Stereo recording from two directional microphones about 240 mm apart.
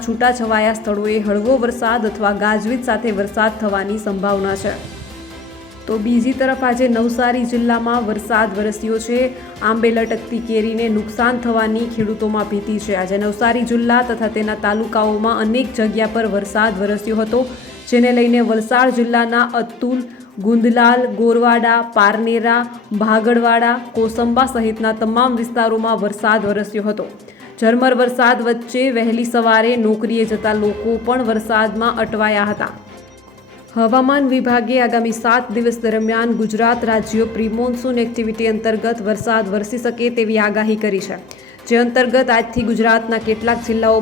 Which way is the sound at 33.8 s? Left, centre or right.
Centre.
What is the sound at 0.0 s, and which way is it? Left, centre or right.
A woman's voice, centre.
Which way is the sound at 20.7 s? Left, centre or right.
Centre.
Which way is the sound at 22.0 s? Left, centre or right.
Centre.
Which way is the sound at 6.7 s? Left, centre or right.
Centre.